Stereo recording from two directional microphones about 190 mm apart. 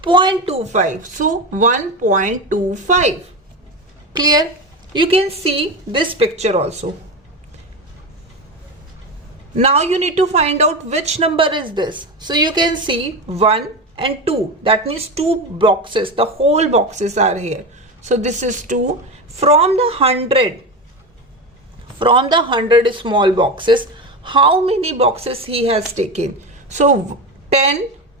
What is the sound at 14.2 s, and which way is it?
Speech, 30° right (ahead or behind).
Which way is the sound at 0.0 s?
25° right (ahead or behind).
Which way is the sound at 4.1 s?
20° right (ahead or behind).